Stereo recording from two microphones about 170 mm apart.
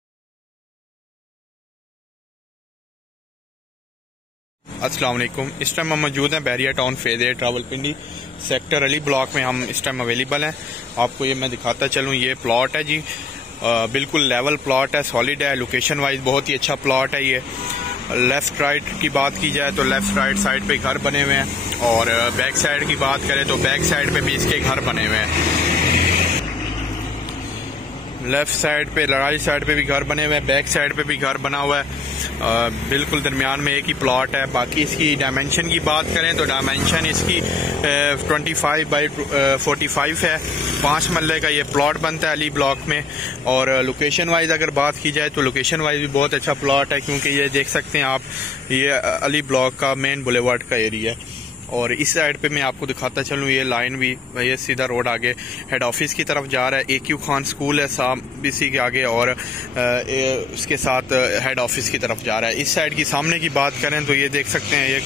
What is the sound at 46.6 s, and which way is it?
Speech, 25° right (ahead or behind).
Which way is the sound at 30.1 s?
30° right (ahead or behind).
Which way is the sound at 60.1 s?
30° right (ahead or behind).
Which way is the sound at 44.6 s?
15° right (ahead or behind).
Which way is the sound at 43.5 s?
10° right (ahead or behind).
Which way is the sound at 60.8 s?
10° right (ahead or behind).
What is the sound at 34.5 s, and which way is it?
Speech, 25° right (ahead or behind).